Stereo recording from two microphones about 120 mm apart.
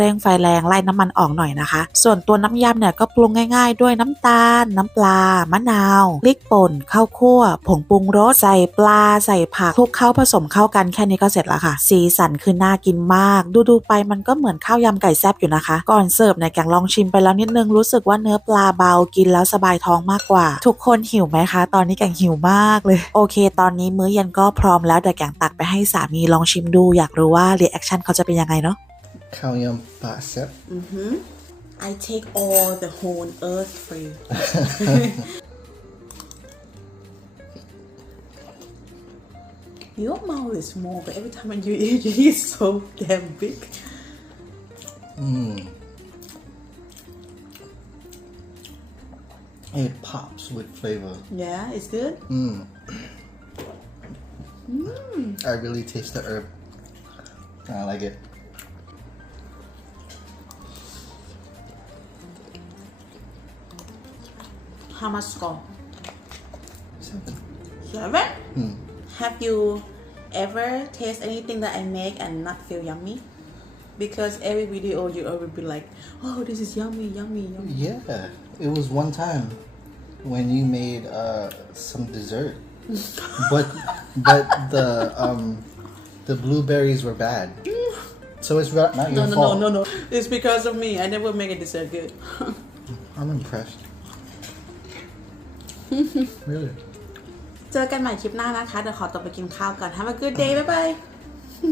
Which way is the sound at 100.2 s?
15° right (ahead or behind).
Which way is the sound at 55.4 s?
10° right (ahead or behind).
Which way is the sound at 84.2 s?
5° right (ahead or behind).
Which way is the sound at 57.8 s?
10° right (ahead or behind).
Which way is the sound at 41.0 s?
20° right (ahead or behind).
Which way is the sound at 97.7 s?
15° right (ahead or behind).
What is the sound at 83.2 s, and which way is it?
Speech, 15° right (ahead or behind).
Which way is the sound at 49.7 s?
15° right (ahead or behind).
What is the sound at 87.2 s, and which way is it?
Speech, 15° right (ahead or behind).